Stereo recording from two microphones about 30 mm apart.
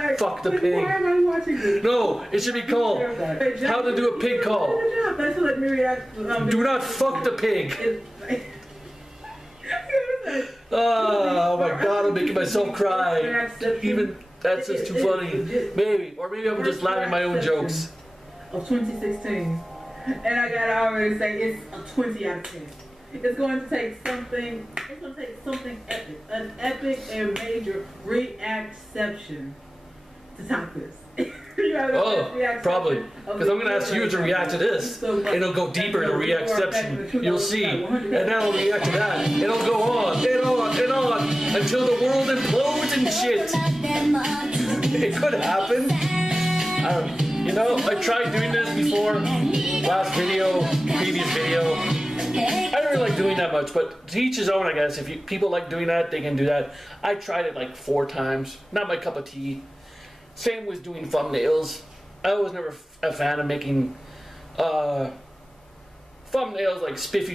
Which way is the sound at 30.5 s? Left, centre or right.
Centre.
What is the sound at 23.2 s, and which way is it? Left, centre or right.
Speech, centre.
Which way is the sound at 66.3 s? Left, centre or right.
Centre.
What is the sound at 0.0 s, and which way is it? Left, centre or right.
Speech, centre.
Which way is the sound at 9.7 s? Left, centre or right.
Centre.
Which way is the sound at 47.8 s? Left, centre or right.
Centre.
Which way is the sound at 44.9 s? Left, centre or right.
Centre.